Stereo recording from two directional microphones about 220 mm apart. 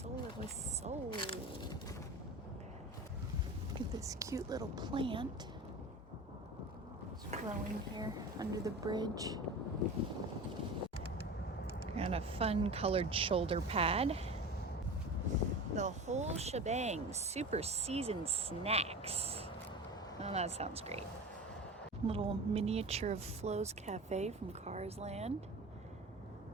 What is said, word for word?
so. Look at this cute little plant. It's growing here under the bridge. And a fun colored shoulder pad. The whole shebang, super seasoned snacks. Oh, that sounds great. Little miniature of Flo's Cafe from Cars Land.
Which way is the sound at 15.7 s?
30° right (ahead or behind).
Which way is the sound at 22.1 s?
25° right (ahead or behind).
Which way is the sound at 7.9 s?
15° right (ahead or behind).